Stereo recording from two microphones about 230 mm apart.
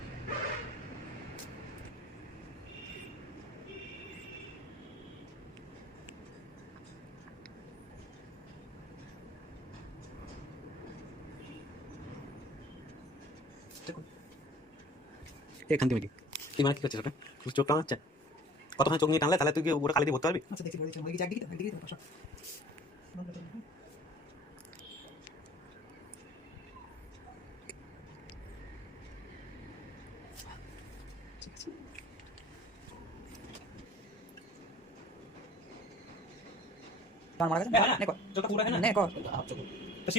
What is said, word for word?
এখান থেকে কি মানে কি করছিস ওটা চোখ টানাচ্ছে কতক্ষণ চোখ নিয়ে টানলে তাহলে তুই কি ওটা কালি দিয়ে ভরতে পারবি? আচ্ছা দেখি বলেছি মই কি একদিকে তো একদিকে তো পাশা মারা গেছে নে কর চোখটা পুরো है ना নে কর তো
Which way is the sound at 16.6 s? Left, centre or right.
Centre.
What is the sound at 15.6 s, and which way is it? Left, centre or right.
Speech, centre.